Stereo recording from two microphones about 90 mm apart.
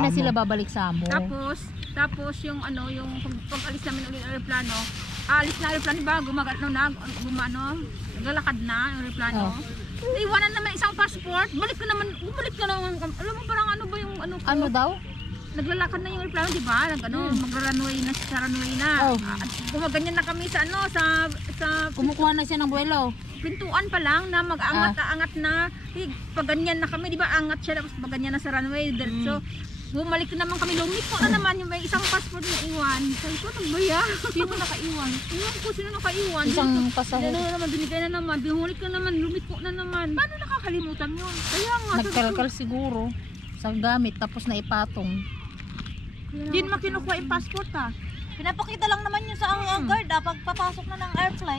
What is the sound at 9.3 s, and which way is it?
Speech, 20° right (ahead or behind).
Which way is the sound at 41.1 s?
30° right (ahead or behind).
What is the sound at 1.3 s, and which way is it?
Speech, 10° right (ahead or behind).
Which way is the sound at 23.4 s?
10° right (ahead or behind).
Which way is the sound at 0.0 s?
25° right (ahead or behind).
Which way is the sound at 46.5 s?
15° right (ahead or behind).